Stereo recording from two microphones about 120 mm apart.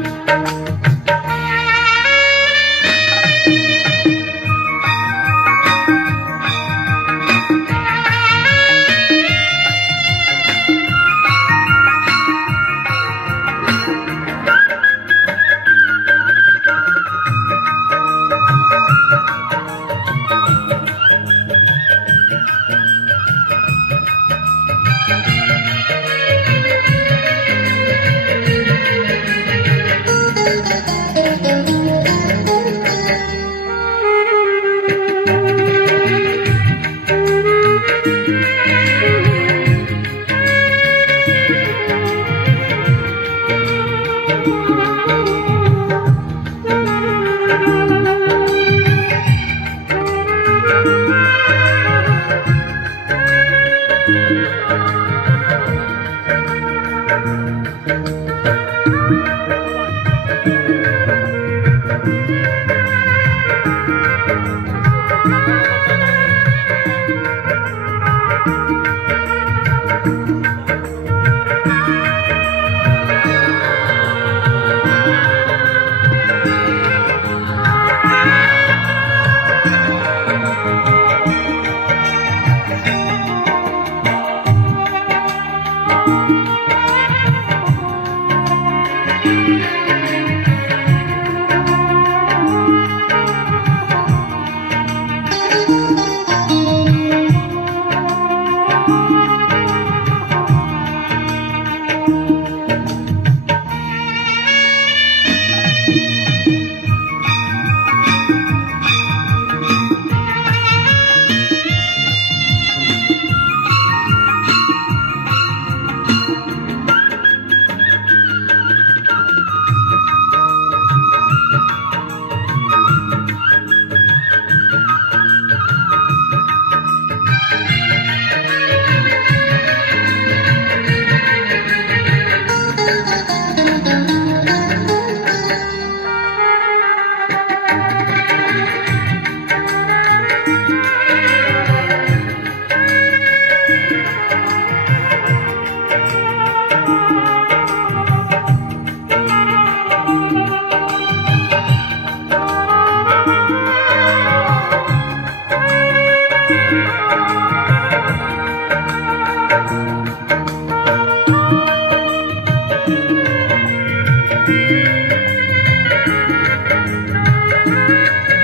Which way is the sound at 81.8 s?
85° right.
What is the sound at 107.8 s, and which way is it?
Music, 90° right.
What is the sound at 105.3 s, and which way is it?
Music, 75° right (ahead or behind).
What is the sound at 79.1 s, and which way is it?
Music, 20° right (ahead or behind).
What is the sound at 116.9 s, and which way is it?
Music, 65° right (ahead or behind).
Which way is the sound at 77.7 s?
25° left (ahead or behind).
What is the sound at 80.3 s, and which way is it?
Music, 60° right (ahead or behind).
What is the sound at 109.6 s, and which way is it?
Music, 70° right (ahead or behind).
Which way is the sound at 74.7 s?
40° left (ahead or behind).